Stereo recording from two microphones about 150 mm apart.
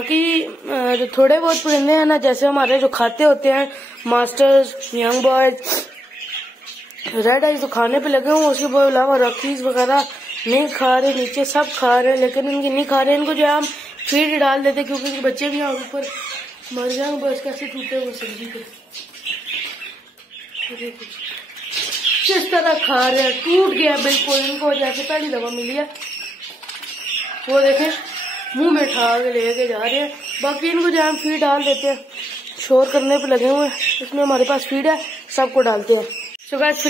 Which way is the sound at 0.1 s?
10° left (ahead or behind).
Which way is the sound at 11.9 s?
15° left (ahead or behind).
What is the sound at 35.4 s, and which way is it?
A woman's voice, 20° left (ahead or behind).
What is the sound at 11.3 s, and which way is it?
Speech, centre (ahead or behind).